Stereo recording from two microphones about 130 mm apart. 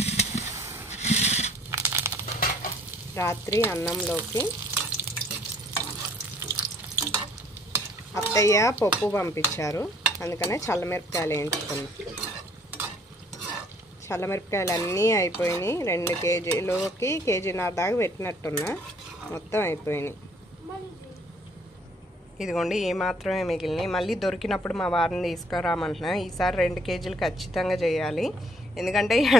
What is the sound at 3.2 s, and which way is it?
Stir, 20° left (ahead or behind).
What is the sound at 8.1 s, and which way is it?
Dishes, 25° left (ahead or behind).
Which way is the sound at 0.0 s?
55° left (ahead or behind).